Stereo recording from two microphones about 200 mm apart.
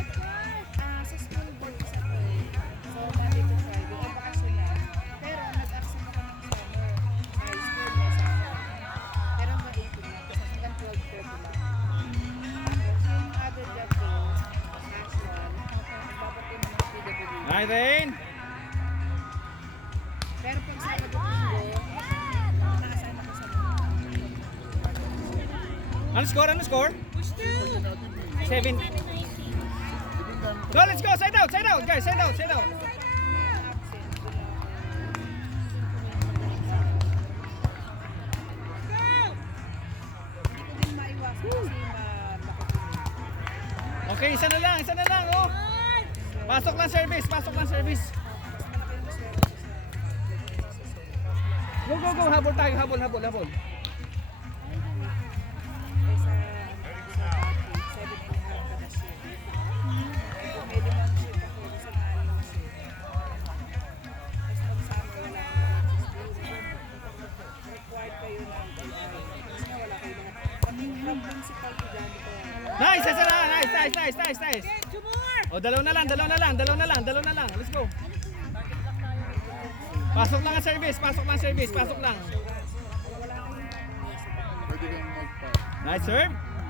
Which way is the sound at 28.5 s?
40° left (ahead or behind).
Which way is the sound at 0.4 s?
45° right (ahead or behind).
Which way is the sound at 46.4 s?
40° left (ahead or behind).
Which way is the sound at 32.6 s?
50° right (ahead or behind).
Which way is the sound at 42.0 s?
45° right (ahead or behind).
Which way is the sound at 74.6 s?
55° right (ahead or behind).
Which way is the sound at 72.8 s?
40° left (ahead or behind).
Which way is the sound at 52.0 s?
55° left (ahead or behind).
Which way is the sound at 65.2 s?
55° right (ahead or behind).